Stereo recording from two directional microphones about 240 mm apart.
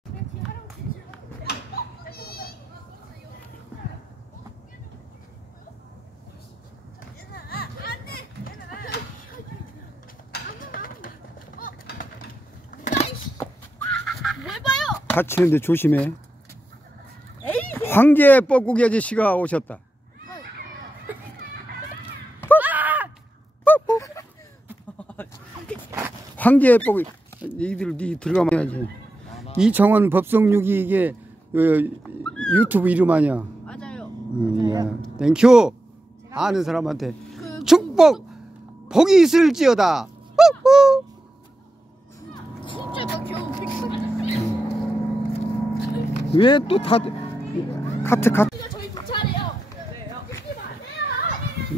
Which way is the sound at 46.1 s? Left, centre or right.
Left.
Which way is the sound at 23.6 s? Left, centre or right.
Centre.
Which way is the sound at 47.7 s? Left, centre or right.
Centre.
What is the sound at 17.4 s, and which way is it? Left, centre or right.
Speech, centre.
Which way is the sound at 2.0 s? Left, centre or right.
Left.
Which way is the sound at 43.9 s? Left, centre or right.
Left.